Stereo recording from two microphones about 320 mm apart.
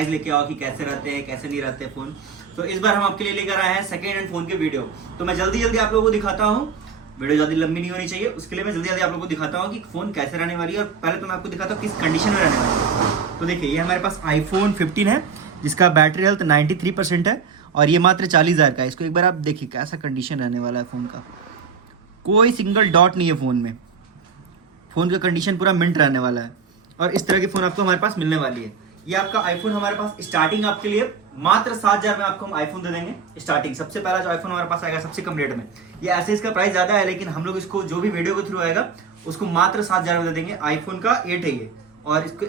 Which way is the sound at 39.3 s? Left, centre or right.
Centre.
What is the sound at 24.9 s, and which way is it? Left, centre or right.
Speech, centre.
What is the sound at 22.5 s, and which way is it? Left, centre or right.
Speech, centre.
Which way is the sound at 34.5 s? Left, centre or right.
Centre.